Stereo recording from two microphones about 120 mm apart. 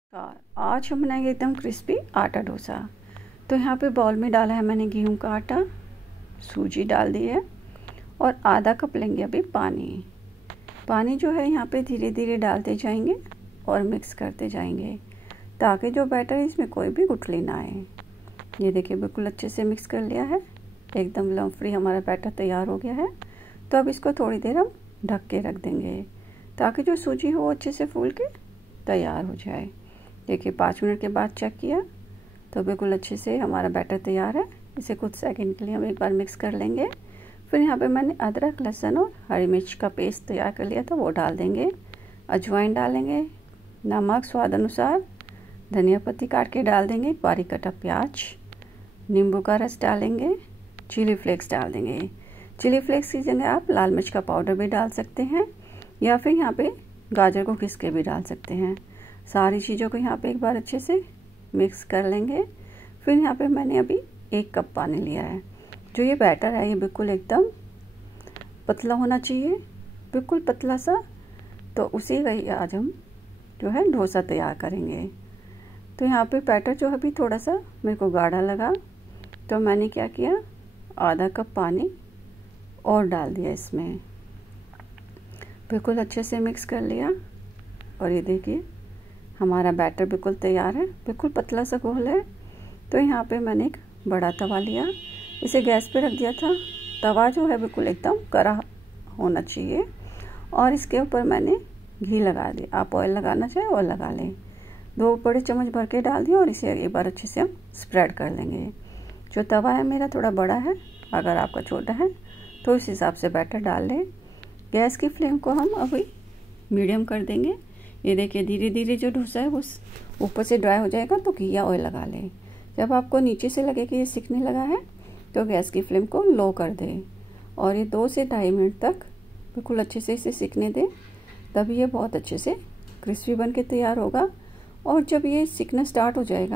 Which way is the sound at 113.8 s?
20° left (ahead or behind).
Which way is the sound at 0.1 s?
10° left (ahead or behind).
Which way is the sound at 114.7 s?
20° left (ahead or behind).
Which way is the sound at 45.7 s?
15° left (ahead or behind).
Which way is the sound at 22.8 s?
15° left (ahead or behind).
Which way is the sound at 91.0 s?
15° left (ahead or behind).